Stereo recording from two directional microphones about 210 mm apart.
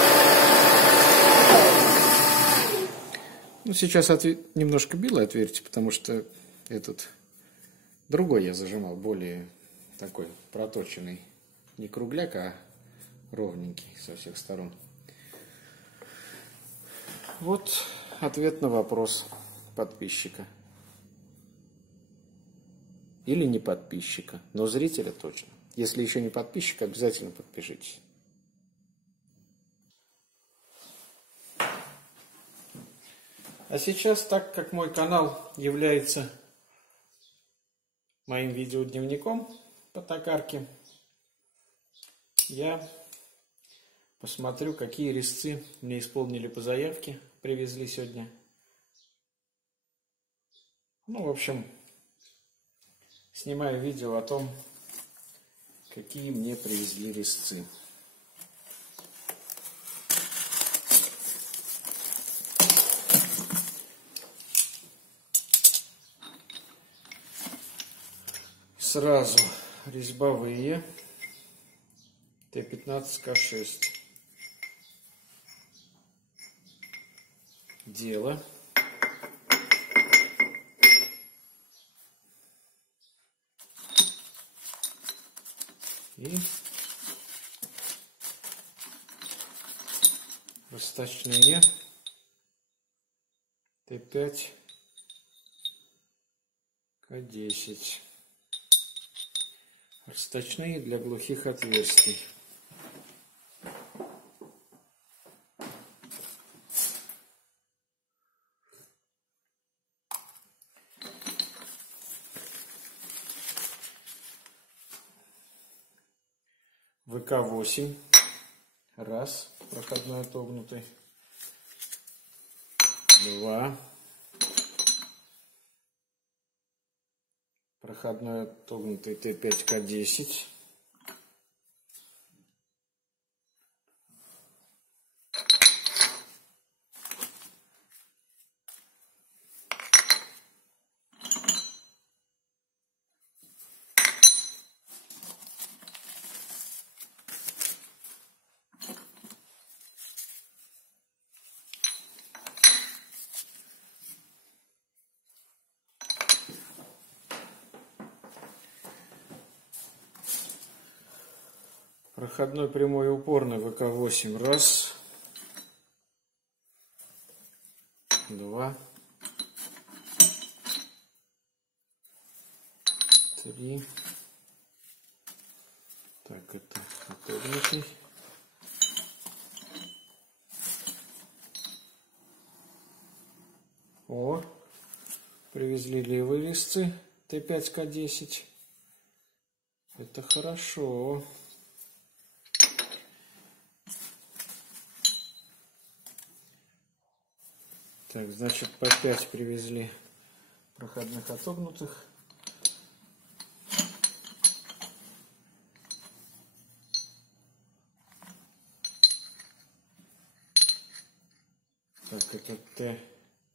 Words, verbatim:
Ну, сейчас отв... немножко белое отверьте, потому что этот другой я зажимал, более такой проточенный. Не кругляк, а ровненький со всех сторон. Вот ответ на вопрос подписчика. Или не подписчика, но зрителя точно. Если еще не подписчик, обязательно подпишитесь. А сейчас, так как мой канал является моим видеодневником по токарке, я посмотрю, какие резцы мне исполнили по заявке, привезли сегодня. Ну, в общем, снимаю видео о том, какие мне привезли резцы. Сразу резьбовые Т пятнадцать К шесть. Дело. И расточные Т пять К десять. Расточные для глухих отверстий. В К восемь. Раз. Проходной отогнутый. Два. Проходной отогнутый Т пять К десять. Проходной прямой упорный В К восемь. Раз. Два. Три. Так, это отогнутый. О, привезли левые резцы Т пять К десять. Это хорошо. Так, значит, по пять привезли проходных отогнутых. Так, это Т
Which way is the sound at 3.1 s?
50° right (ahead or behind).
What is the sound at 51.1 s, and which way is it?
Speech, 30° right (ahead or behind).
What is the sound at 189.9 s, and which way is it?
Speech, 25° right (ahead or behind).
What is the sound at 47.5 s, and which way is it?
A man's voice, 30° right (ahead or behind).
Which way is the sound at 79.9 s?
10° left (ahead or behind).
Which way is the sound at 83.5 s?
5° right (ahead or behind).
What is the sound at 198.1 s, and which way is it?
Cutlery, 35° right (ahead or behind).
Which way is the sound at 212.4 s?
30° right (ahead or behind).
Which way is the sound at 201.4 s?
25° right (ahead or behind).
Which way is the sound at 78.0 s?
35° right (ahead or behind).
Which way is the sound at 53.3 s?
30° right (ahead or behind).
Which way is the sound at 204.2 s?
5° right (ahead or behind).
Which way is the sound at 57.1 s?
20° right (ahead or behind).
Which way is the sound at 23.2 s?
20° right (ahead or behind).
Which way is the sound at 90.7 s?
30° right (ahead or behind).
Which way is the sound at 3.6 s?
55° right (ahead or behind).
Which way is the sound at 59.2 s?
Centre (ahead or behind).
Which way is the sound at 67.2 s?
Centre (ahead or behind).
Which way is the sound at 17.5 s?
30° right (ahead or behind).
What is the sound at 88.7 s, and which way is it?
Patter, 5° right (ahead or behind).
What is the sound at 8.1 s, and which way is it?
Speech, 50° right (ahead or behind).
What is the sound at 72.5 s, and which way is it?
Speech, 35° right (ahead or behind).